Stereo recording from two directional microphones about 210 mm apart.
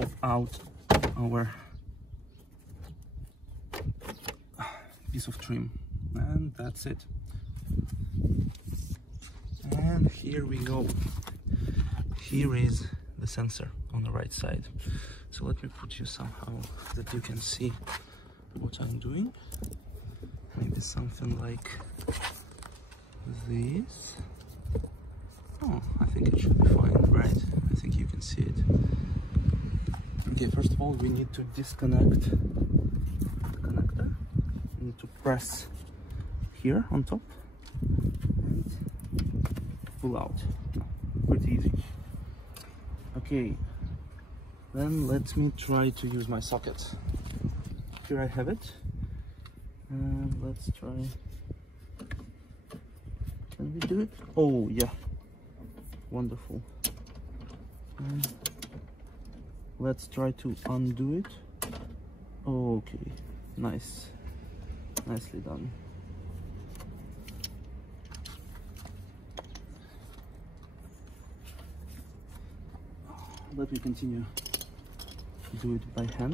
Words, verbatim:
out our piece of trim, and that's it. And here we go. Here is the sensor on the right side. So let me put you somehow that you can see what I'm doing. Maybe something like this. Oh, I think it should be fine, right? I think you can see it. Okay, first of all, we need to disconnect the connector. We need to press here on top and pull out. Pretty easy. Okay, then let me try to use my socket. Here I have it. And let's try. Can we do it? Oh, yeah. Wonderful. And let's try to undo it. Okay, nice. Nicely done. Let me continue to do it by hand.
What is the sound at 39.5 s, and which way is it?
Clip-clop, centre (ahead or behind).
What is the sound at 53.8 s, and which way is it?
Speech, centre (ahead or behind).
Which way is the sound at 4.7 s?
Centre (ahead or behind).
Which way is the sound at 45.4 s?
25° right (ahead or behind).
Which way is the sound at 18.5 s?
25° left (ahead or behind).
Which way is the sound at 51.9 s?
Centre (ahead or behind).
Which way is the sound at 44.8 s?
5° right (ahead or behind).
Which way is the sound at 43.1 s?
5° right (ahead or behind).